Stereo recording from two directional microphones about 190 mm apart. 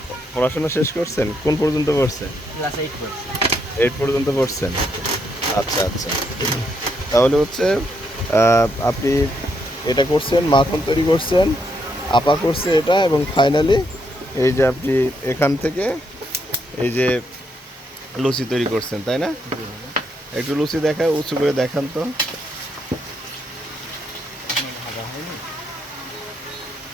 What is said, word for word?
পড়াশোনা শেষ করছেন? কোন পর্যন্ত পড়ছেন? ক্লাস এইট পড়ছি। এইট পর্যন্ত পড়ছেন, আচ্ছা আচ্ছা। তাহলে হচ্ছে আপনি এটা করছেন, মাখন তৈরি করছেন, আপা করছে এটা, এবং ফাইনালি এই যে আপনি এখান থেকে এই যে লুচি তৈরি করছেন, তাই না? একটু লুচি দেখা, উঁচু করে দেখান তো।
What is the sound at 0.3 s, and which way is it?
Speech, 10° left (ahead or behind).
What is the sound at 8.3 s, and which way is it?
Speech, 15° left (ahead or behind).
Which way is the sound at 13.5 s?
25° left (ahead or behind).